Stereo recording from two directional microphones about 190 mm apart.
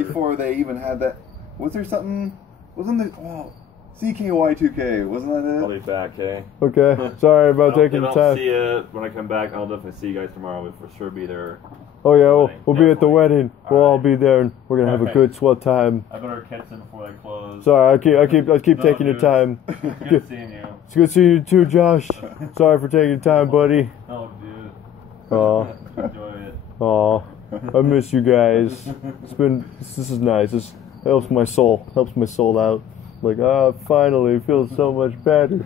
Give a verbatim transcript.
Before they even had that, was there something? Wasn't there? Oh, C K Y two K, wasn't that it? I'll be back, hey. Okay, sorry about taking the time. If I don't see you when I come back, I'll definitely see you guys tomorrow. We'll for sure be there. Oh yeah, we'll, we'll be at the wedding. All we'll right. all be there, and we're gonna have okay. a good swell time. I better catch them before they close. Sorry, I keep, I keep, I keep no, taking dude. your time. It's good seeing you. It's good seeing you too, Josh. Sorry for taking time, buddy. Oh, dude. Oh. Enjoy it. Oh, I miss you guys. It's been, this, this is nice. This helps my soul. Helps my soul out. Like, ah, oh, finally, it feels so much better.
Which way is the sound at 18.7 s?
Centre (ahead or behind).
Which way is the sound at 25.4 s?
Centre (ahead or behind).